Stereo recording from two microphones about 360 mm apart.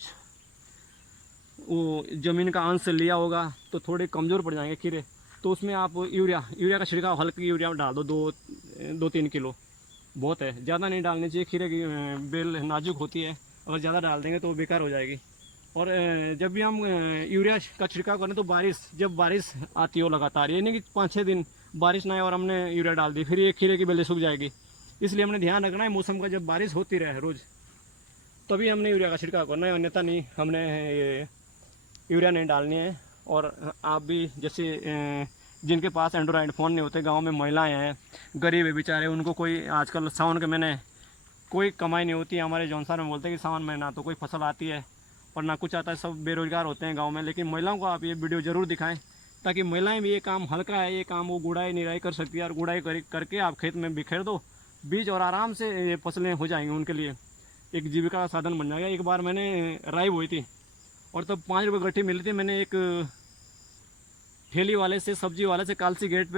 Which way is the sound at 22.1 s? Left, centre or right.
Centre.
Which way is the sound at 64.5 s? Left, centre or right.
Centre.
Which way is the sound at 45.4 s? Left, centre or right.
Centre.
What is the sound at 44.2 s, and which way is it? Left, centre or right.
Cricket, centre.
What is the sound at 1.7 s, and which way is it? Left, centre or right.
Speech, centre.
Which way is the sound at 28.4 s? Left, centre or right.
Right.